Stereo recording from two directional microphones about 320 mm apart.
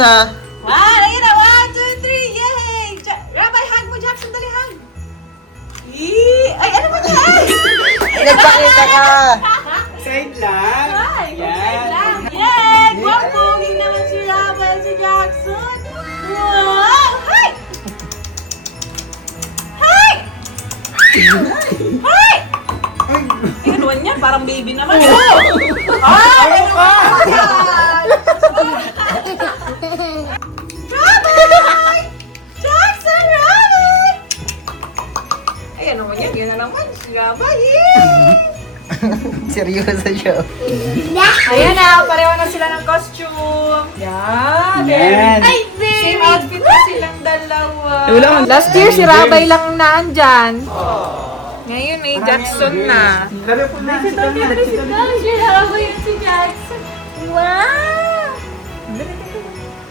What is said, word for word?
Ah, ayan na. One, two, three. Yay! Rabbi, hug mo, Jackson. Dali, hug. Yee! Ay, ano mo na? Nagpakita ka. Side lang. Ay, side lang. Yay! Guwapongin naman si Rabbi at si Jackson. Wow! Hi! Hi! Hi! Inuwan niya, parang baby naman. Ay, ano ba? Rabbi! Jackson, Rabbi! Ay, ano mo yan? Yan na naman. Rabbi! Seryoso siya. Ayan na, pareho na sila ng costume. Yan. Yan. Ay, baby! Same outfit na silang dalawa. Last year, si Rabbi lang naandyan. Ngayon, eh, Jackson na. Dali po na. Si Tommy, dali si Tommy. Si Rabbi yun si Jackson. Wow!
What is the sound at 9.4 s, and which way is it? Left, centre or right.
Music, left.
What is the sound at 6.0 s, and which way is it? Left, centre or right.
Baby cry, centre.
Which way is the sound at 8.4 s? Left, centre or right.
Left.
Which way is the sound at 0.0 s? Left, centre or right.
Centre.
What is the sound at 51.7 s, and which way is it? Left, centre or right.
A woman's voice, left.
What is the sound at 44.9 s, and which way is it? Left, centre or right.
Yodeling, left.